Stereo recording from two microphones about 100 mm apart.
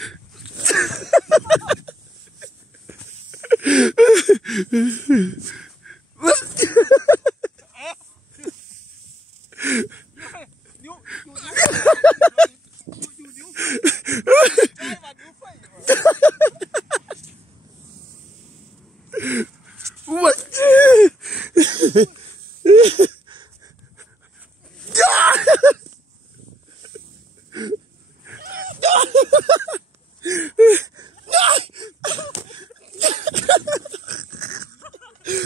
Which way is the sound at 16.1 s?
15° left (ahead or behind).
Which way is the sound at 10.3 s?
15° left (ahead or behind).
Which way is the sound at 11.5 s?
10° left (ahead or behind).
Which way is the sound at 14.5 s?
Centre (ahead or behind).